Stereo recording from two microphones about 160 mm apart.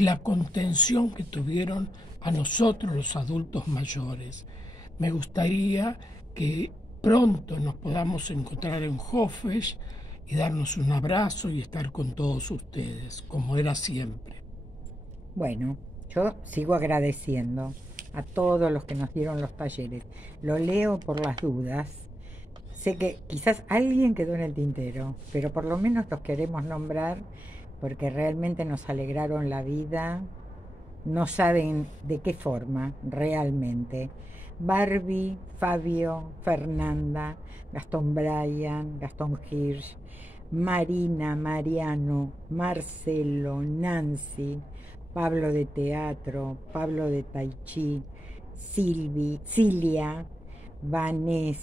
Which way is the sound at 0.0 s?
25° left (ahead or behind).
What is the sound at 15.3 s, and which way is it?
Speech, 10° right (ahead or behind).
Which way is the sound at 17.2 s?
10° right (ahead or behind).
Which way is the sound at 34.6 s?
10° right (ahead or behind).